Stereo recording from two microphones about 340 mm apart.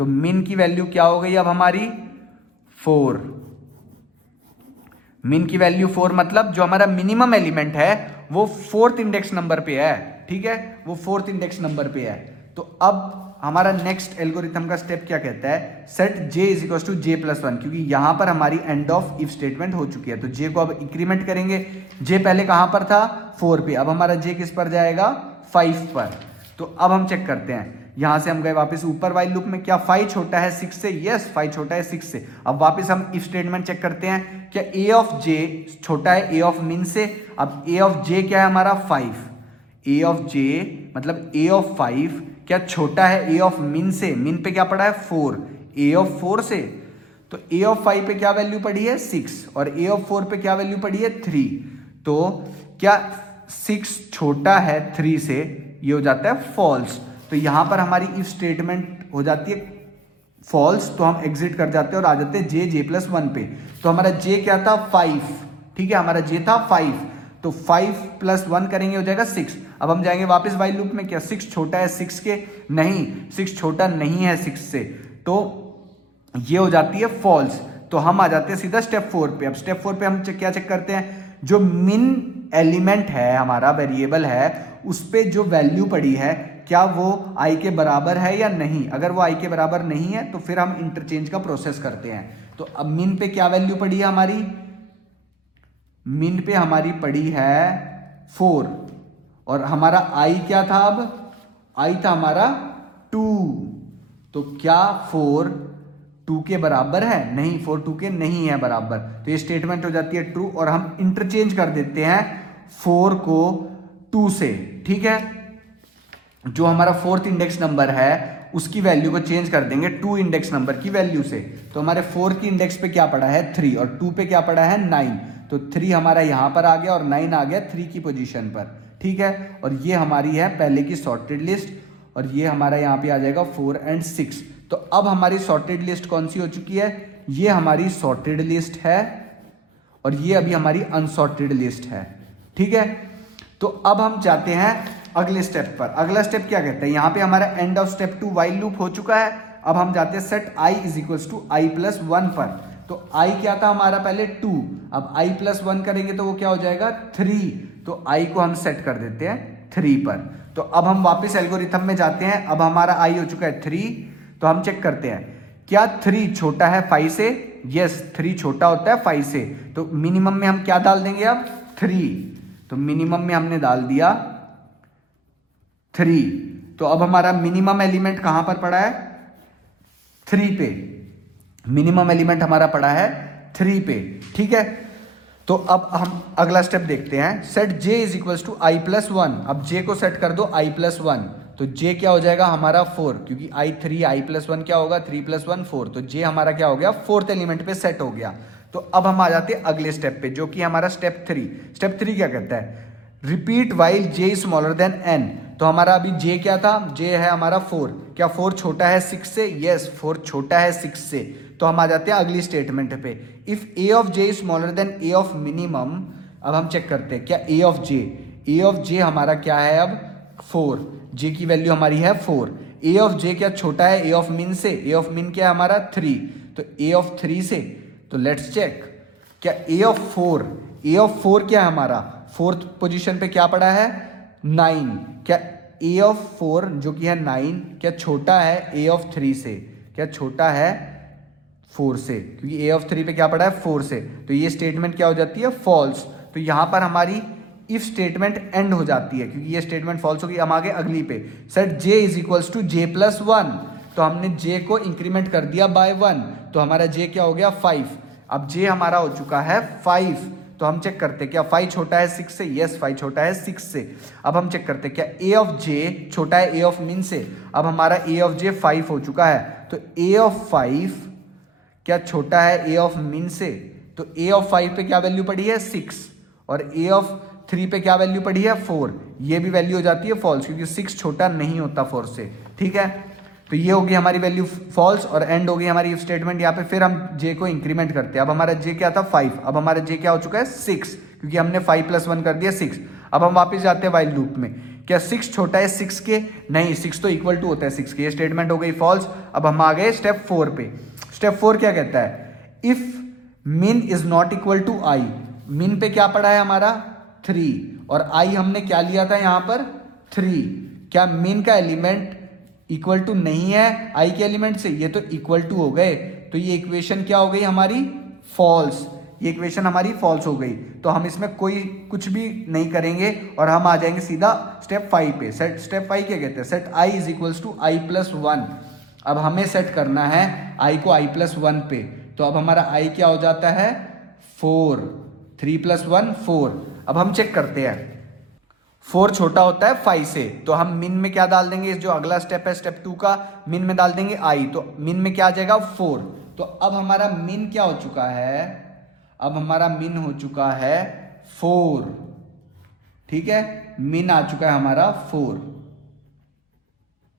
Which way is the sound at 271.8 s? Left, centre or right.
Centre.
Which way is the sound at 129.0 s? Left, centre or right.
Centre.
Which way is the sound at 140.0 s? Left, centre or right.
Centre.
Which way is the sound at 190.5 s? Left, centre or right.
Centre.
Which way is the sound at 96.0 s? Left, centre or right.
Centre.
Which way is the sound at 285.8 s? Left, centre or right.
Centre.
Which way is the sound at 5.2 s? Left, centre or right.
Centre.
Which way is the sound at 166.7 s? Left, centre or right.
Centre.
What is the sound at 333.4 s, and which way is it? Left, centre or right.
Speech, centre.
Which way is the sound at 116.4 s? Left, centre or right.
Centre.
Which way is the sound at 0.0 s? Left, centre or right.
Centre.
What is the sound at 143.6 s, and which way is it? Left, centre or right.
A man's voice, centre.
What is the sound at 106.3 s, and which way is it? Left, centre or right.
Speech, centre.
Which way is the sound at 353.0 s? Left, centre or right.
Right.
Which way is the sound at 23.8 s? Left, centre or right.
Centre.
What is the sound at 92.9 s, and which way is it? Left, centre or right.
A man's voice, centre.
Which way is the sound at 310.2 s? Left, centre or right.
Centre.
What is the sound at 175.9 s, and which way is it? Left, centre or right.
A man's voice, centre.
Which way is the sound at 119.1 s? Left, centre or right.
Centre.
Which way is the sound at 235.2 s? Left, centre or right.
Centre.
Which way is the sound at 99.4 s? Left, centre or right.
Centre.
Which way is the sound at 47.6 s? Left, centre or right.
Centre.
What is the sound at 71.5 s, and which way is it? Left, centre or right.
A man's voice, centre.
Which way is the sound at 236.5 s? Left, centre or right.
Centre.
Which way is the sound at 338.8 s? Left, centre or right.
Centre.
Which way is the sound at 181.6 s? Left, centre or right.
Centre.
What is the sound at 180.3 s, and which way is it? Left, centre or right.
Speech, centre.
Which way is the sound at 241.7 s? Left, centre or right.
Centre.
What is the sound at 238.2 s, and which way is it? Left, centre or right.
Speech, centre.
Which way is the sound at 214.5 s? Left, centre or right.
Centre.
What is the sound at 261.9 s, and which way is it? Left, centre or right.
A man's voice, centre.